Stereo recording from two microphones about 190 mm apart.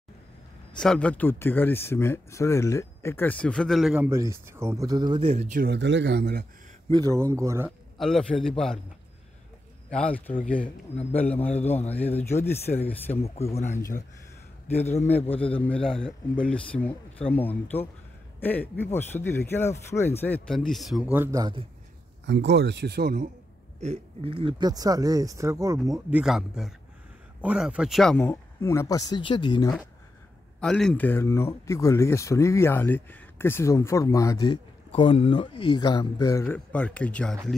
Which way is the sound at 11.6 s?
35° left (ahead or behind).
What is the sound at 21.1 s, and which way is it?
Speech, 10° right (ahead or behind).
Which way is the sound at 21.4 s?
25° right (ahead or behind).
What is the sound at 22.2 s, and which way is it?
Speech, 65° right (ahead or behind).